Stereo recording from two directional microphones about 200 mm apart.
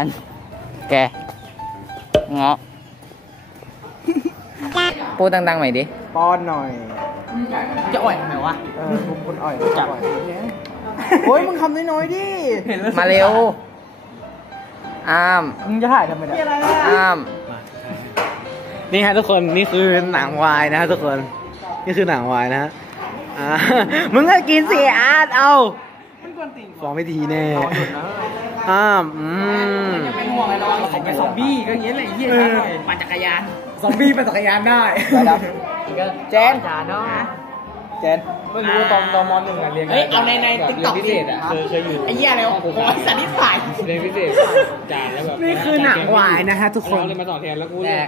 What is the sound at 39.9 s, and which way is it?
A woman's voice, 30° left (ahead or behind).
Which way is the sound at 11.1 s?
15° left (ahead or behind).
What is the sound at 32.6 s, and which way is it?
A man's voice, 45° left (ahead or behind).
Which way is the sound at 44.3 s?
40° right (ahead or behind).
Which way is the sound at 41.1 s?
50° left (ahead or behind).